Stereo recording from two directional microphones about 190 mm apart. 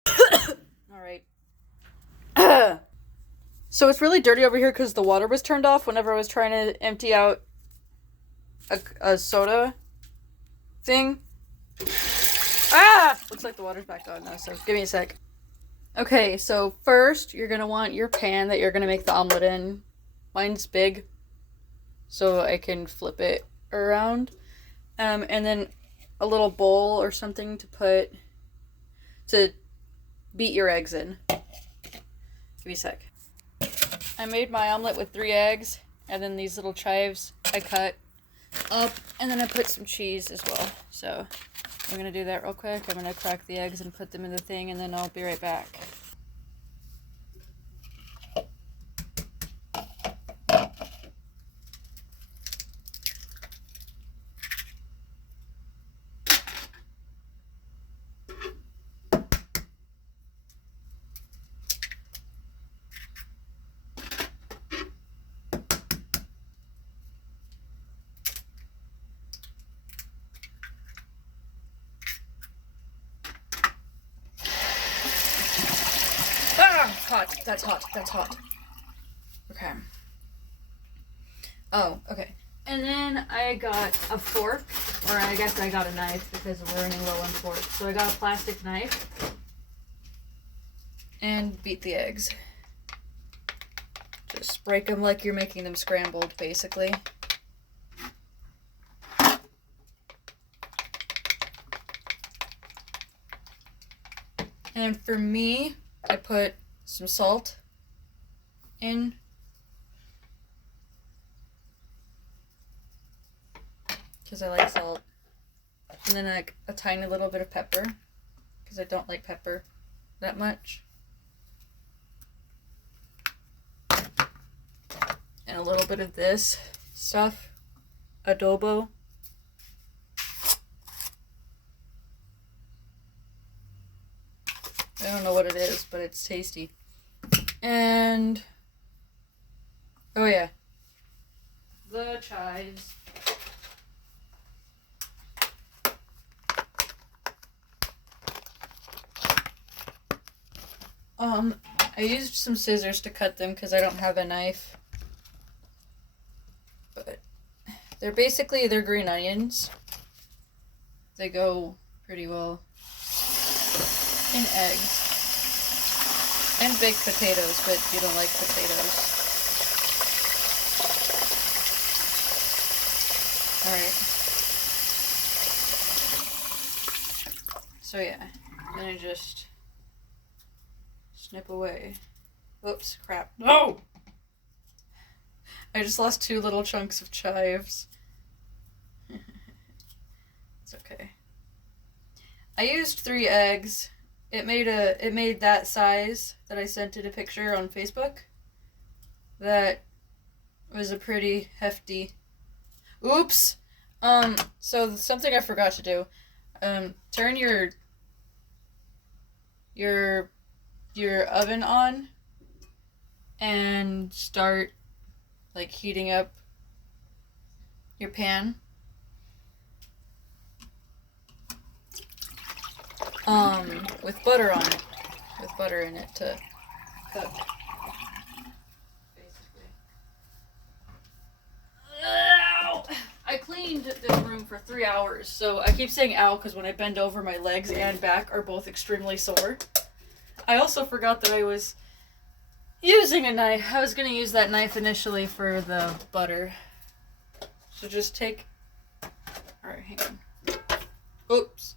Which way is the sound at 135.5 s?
60° right (ahead or behind).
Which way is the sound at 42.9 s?
20° right (ahead or behind).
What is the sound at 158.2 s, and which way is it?
Speech, 50° right (ahead or behind).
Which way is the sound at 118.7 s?
50° right (ahead or behind).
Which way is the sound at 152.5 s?
50° right (ahead or behind).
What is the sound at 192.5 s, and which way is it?
Speech, 45° right (ahead or behind).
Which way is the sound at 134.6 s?
30° right (ahead or behind).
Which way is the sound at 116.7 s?
60° right (ahead or behind).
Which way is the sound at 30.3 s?
10° left (ahead or behind).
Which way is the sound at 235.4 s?
25° right (ahead or behind).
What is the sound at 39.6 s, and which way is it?
Speech, 10° right (ahead or behind).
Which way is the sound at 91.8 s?
50° right (ahead or behind).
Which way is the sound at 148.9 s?
25° left (ahead or behind).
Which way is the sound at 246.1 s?
35° right (ahead or behind).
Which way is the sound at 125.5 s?
60° right (ahead or behind).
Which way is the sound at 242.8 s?
35° right (ahead or behind).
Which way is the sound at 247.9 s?
35° right (ahead or behind).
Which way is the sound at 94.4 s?
65° right (ahead or behind).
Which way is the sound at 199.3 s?
45° right (ahead or behind).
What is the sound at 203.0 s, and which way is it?
Speech, 45° right (ahead or behind).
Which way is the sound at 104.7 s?
45° right (ahead or behind).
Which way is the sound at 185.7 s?
50° right (ahead or behind).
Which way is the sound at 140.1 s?
55° right (ahead or behind).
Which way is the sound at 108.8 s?
45° right (ahead or behind).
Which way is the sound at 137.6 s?
70° right (ahead or behind).